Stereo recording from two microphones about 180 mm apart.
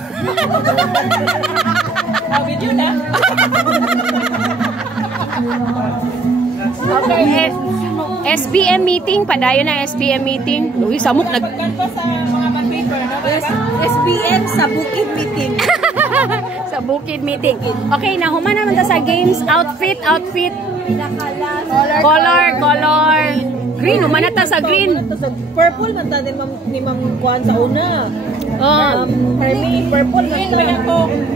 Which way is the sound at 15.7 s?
5° right (ahead or behind).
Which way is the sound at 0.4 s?
5° right (ahead or behind).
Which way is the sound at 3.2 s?
5° right (ahead or behind).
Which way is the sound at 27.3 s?
30° left (ahead or behind).